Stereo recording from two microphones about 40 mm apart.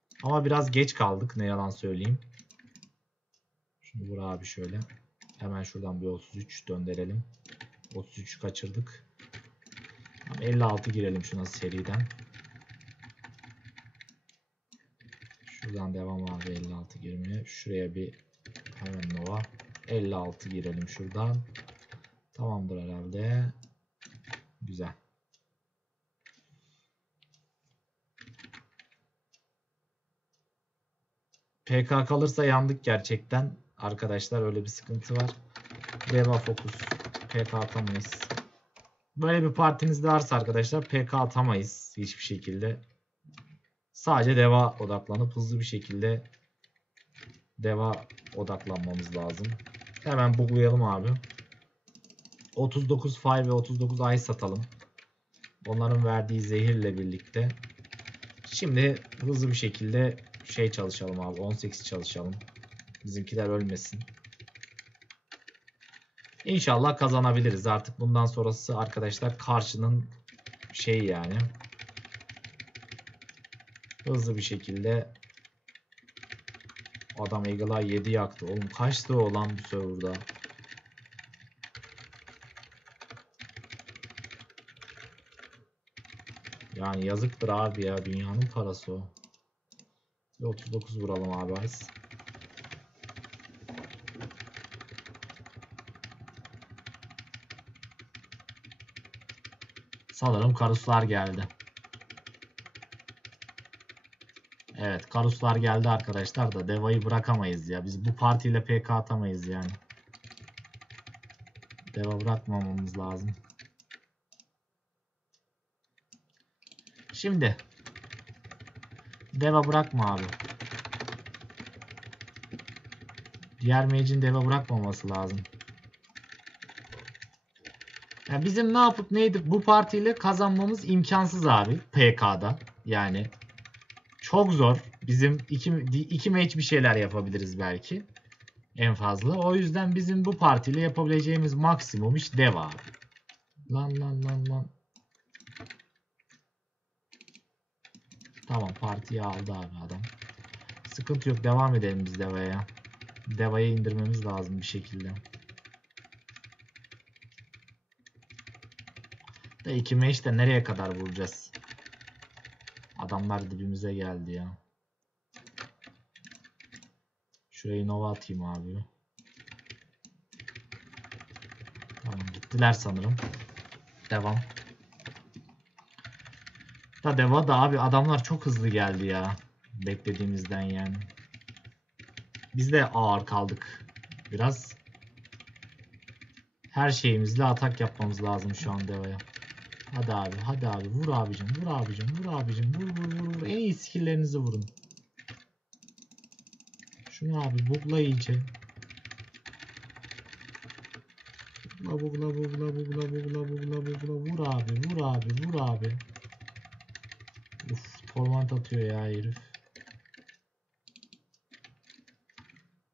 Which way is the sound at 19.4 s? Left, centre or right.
Centre.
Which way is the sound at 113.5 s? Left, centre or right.
Centre.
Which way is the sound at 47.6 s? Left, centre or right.
Centre.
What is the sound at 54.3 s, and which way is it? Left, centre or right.
Speech, centre.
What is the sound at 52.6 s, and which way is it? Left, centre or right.
Speech, centre.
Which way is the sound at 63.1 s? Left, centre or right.
Centre.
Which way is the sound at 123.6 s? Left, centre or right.
Centre.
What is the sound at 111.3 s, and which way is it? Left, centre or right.
Typing, centre.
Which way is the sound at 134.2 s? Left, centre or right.
Centre.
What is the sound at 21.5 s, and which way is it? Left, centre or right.
Typing, centre.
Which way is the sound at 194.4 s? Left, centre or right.
Right.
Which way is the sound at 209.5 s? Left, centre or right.
Centre.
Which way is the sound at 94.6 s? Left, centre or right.
Centre.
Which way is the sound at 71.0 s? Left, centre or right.
Centre.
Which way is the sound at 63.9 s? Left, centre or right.
Centre.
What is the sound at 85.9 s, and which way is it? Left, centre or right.
Speech, centre.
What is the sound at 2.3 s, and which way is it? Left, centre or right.
Typing, right.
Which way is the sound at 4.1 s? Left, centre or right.
Centre.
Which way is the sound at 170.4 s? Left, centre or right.
Centre.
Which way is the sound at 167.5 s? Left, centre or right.
Centre.